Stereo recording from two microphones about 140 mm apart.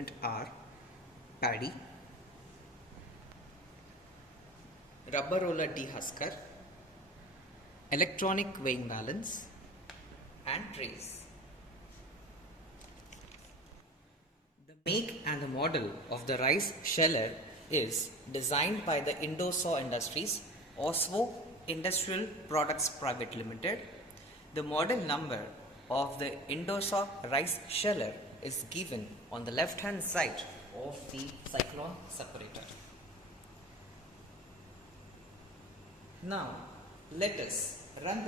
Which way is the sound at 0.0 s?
90° left.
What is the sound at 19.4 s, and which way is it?
A man's voice, 55° left (ahead or behind).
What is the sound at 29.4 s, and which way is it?
Speech, 30° left (ahead or behind).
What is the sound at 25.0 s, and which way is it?
A man's voice, 40° left (ahead or behind).